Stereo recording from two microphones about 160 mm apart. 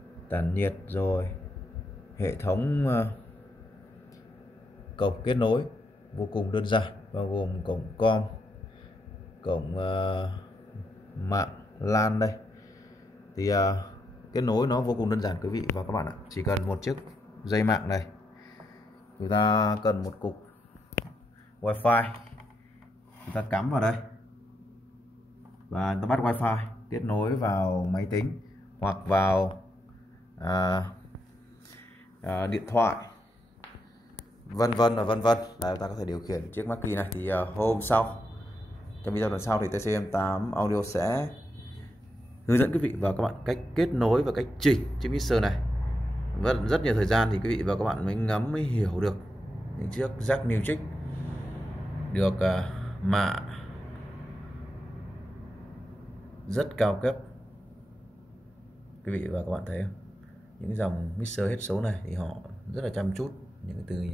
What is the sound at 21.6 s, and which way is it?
Speech, 10° left (ahead or behind).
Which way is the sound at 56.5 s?
5° left (ahead or behind).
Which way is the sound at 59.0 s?
10° left (ahead or behind).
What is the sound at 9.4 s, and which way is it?
A man's voice, 30° left (ahead or behind).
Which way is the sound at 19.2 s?
30° left (ahead or behind).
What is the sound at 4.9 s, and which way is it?
A man's voice, 30° left (ahead or behind).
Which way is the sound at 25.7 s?
5° left (ahead or behind).